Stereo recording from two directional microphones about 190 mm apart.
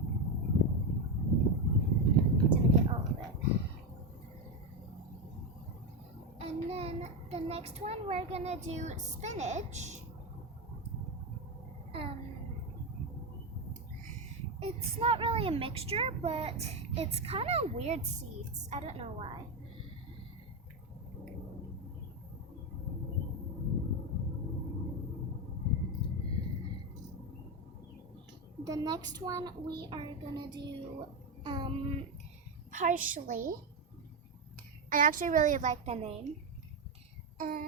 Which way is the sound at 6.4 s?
30° right (ahead or behind).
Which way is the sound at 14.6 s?
30° right (ahead or behind).